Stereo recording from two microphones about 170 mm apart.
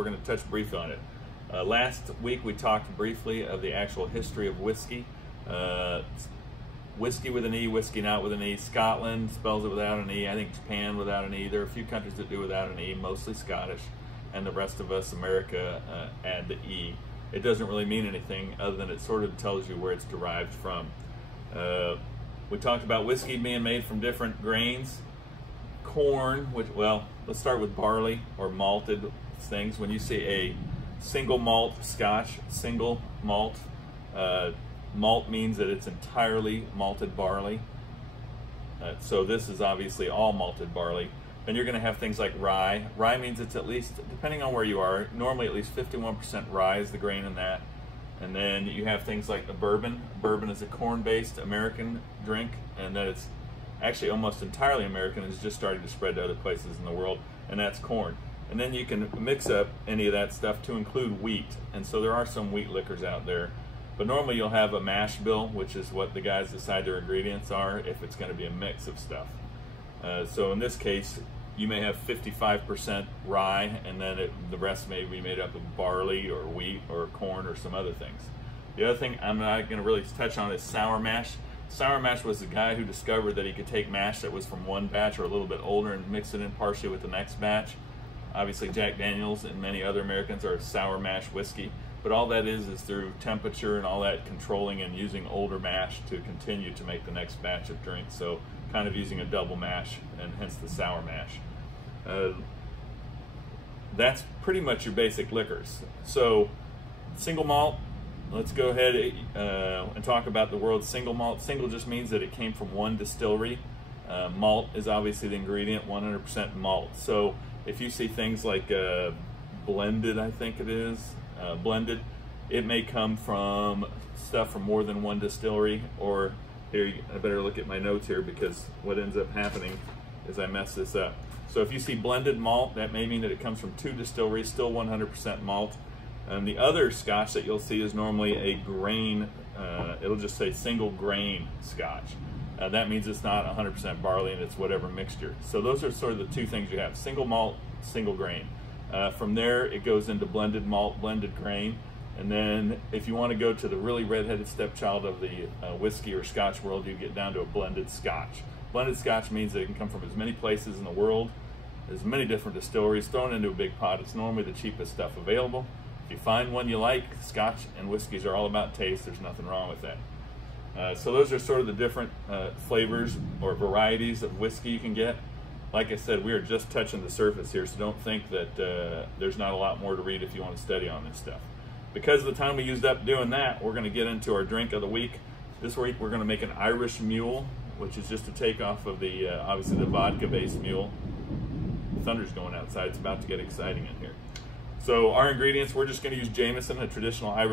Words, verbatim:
We're going to touch briefly on it. Uh, last week we talked briefly of the actual history of whiskey. Uh, whiskey with an E, whiskey not with an E. Scotland spells it without an E. I think Japan without an E. There are a few countries that do without an E, mostly Scottish, and the rest of us, America, uh, add the E. It doesn't really mean anything other than it sort of tells you where it's derived from. Uh, we talked about whiskey being made from different grains. Corn, which, well, let's start with barley or malted things. When you see a single malt Scotch, single malt, uh, malt means that it's entirely malted barley. Uh, so this is obviously all malted barley. Then you're going to have things like rye. Rye means it's at least, depending on where you are, normally at least fifty-one percent rye is the grain in that. And then you have things like a bourbon. Bourbon is a corn-based American drink, and that it's actually almost entirely American. It's just starting to spread to other places in the world, and that's corn. And then you can mix up any of that stuff to include wheat. And so there are some wheat liquors out there. But normally you'll have a mash bill, which is what the guys decide their ingredients are if it's going to be a mix of stuff. Uh, so in this case, you may have fifty-five percent rye, and then it, the rest may be made up of barley or wheat or corn or some other things. The other thing I'm not going to really touch on is sour mash. Sour mash was the guy who discovered that he could take mash that was from one batch or a little bit older and mix it in partially with the next batch. Obviously Jack Daniels and many other Americans are sour mash whiskey, but all that is is through temperature and all that controlling and using older mash to continue to make the next batch of drinks. So kind of using a double mash, and hence the sour mash. Uh, that's pretty much your basic liquors. So single malt, let's go ahead uh, and talk about the word single malt. Single just means that it came from one distillery. Uh, malt is obviously the ingredient, one hundred percent malt. So if you see things like uh, blended, I think it is, uh, blended, it may come from stuff from more than one distillery. Or here, I better look at my notes here, because what ends up happening is I mess this up. So if you see blended malt, that may mean that it comes from two distilleries, still one hundred percent malt. And the other Scotch that you'll see is normally a grain, uh, it'll just say single grain Scotch. Uh, that means it's not one hundred percent barley and it's whatever mixture. So those are sort of the two things you have, single malt, single grain. Uh, from there, it goes into blended malt, blended grain. And then if you want to go to the really redheaded stepchild of the uh, whiskey or Scotch world, you get down to a blended Scotch. Blended Scotch means that it can come from as many places in the world, as many different distilleries, thrown into a big pot. It's normally the cheapest stuff available. If you find one you like, Scotch and whiskeys are all about taste. There's nothing wrong with that. Uh, so those are sort of the different uh, flavors or varieties of whiskey you can get. Like I said, we are just touching the surface here, so don't think that uh, there's not a lot more to read if you want to study on this stuff. Because of the time we used up doing that, we're going to get into our drink of the week. This week we're going to make an Irish Mule, which is just a takeoff of the, uh, obviously the vodka-based mule. Thunder's going outside, it's about to get exciting in here. So our ingredients, we're just going to use Jameson, a traditional Irish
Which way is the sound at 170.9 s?
5° left (ahead or behind).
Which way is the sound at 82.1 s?
5° left (ahead or behind).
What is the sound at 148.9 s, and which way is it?
Speech, 5° left (ahead or behind).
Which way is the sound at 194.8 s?
5° left (ahead or behind).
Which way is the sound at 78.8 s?
5° left (ahead or behind).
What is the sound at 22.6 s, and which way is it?
Speech, 5° left (ahead or behind).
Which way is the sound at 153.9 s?
5° left (ahead or behind).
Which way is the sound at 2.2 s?
5° left (ahead or behind).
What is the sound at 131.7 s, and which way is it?
Speech, 5° left (ahead or behind).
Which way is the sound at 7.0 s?
5° left (ahead or behind).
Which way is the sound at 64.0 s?
5° left (ahead or behind).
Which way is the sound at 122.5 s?
5° left (ahead or behind).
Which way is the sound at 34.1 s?
5° left (ahead or behind).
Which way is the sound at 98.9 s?
10° left (ahead or behind).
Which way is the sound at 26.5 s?
5° left (ahead or behind).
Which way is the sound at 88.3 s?
5° left (ahead or behind).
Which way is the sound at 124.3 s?
5° left (ahead or behind).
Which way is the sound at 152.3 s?
5° left (ahead or behind).